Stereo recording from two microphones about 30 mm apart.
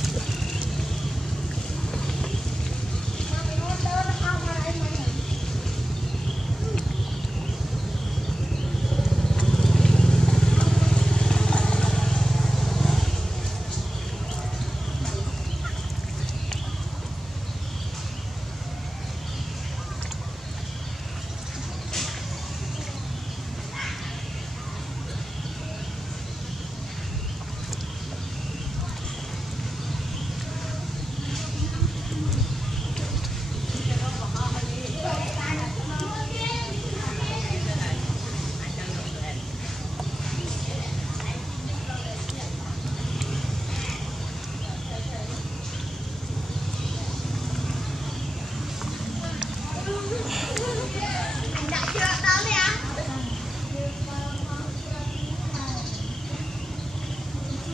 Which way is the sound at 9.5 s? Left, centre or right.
Centre.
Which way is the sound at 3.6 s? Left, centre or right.
Centre.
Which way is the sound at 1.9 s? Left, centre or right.
Centre.